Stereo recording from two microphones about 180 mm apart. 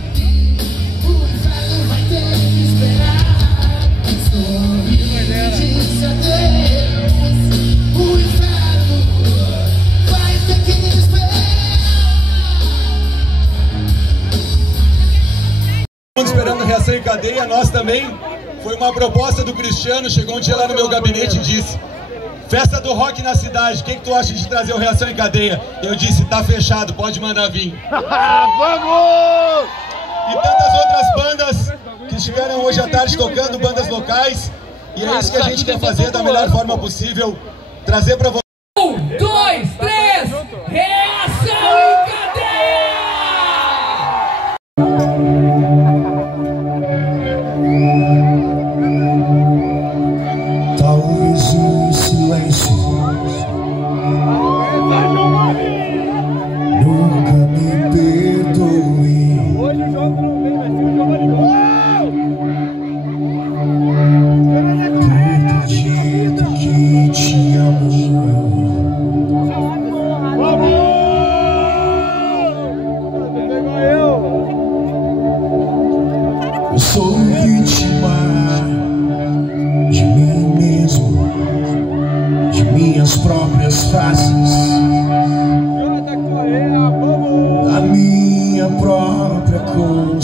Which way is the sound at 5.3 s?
70° right (ahead or behind).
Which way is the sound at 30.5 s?
35° right (ahead or behind).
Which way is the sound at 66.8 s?
35° right (ahead or behind).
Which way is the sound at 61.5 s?
50° left (ahead or behind).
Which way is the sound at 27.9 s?
5° left (ahead or behind).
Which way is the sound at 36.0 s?
30° right (ahead or behind).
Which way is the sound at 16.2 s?
35° right (ahead or behind).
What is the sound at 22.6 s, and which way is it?
Speech, 35° right (ahead or behind).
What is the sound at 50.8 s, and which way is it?
Music, 30° right (ahead or behind).